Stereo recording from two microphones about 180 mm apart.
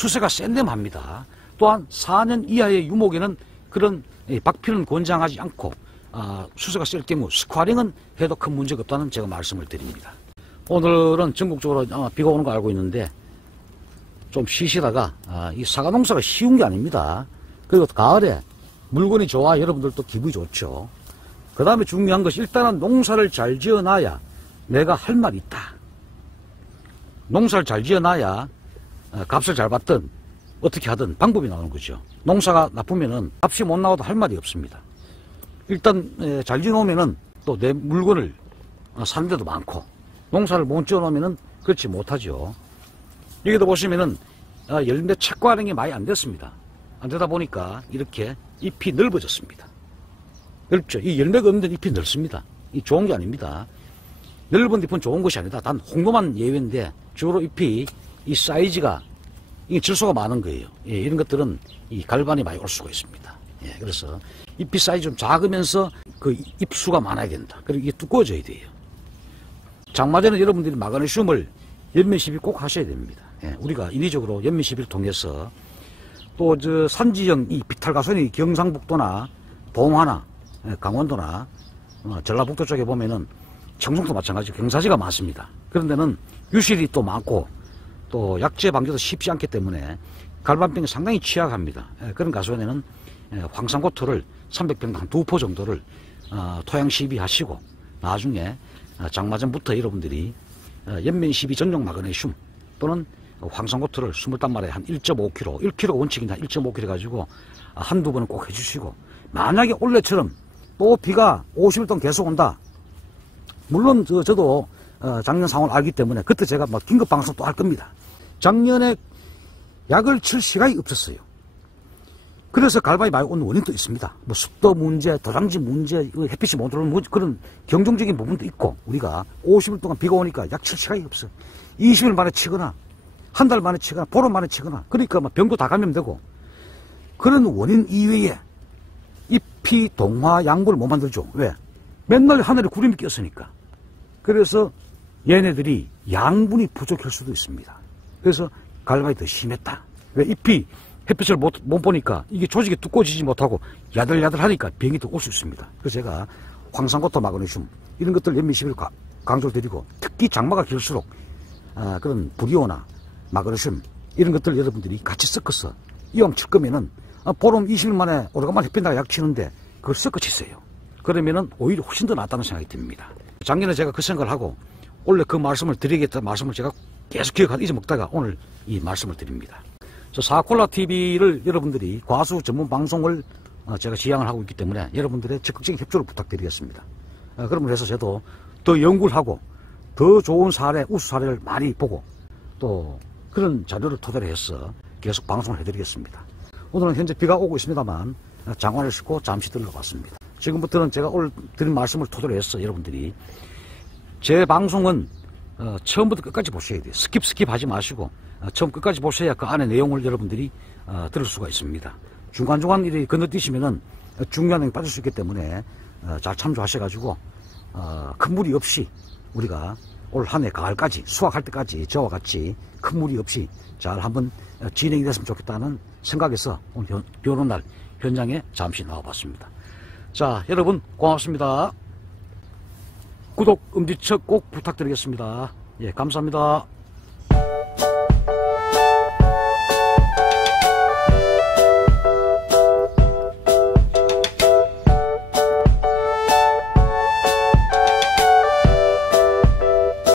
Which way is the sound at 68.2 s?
Centre (ahead or behind).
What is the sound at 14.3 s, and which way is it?
Speech, 5° left (ahead or behind).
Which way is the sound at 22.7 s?
15° right (ahead or behind).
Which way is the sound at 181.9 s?
15° left (ahead or behind).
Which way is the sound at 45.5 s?
5° left (ahead or behind).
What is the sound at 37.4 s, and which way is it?
Speech, centre (ahead or behind).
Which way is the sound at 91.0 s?
Centre (ahead or behind).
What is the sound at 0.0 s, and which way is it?
Speech, centre (ahead or behind).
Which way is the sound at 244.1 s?
10° right (ahead or behind).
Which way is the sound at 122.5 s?
20° left (ahead or behind).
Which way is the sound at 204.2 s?
5° left (ahead or behind).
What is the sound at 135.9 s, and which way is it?
Speech, 20° left (ahead or behind).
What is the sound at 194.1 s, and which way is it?
A man's voice, 10° left (ahead or behind).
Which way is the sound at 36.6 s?
15° left (ahead or behind).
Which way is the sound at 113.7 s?
20° left (ahead or behind).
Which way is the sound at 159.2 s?
20° left (ahead or behind).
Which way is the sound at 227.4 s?
10° left (ahead or behind).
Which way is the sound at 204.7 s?
10° left (ahead or behind).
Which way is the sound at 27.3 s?
Centre (ahead or behind).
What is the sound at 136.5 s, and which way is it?
A man's voice, 20° left (ahead or behind).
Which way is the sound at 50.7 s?
Centre (ahead or behind).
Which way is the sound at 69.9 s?
5° right (ahead or behind).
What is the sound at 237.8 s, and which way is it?
Music, 5° right (ahead or behind).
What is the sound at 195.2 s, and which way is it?
A man's voice, 15° left (ahead or behind).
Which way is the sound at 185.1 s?
15° left (ahead or behind).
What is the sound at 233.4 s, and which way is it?
Speech, 10° left (ahead or behind).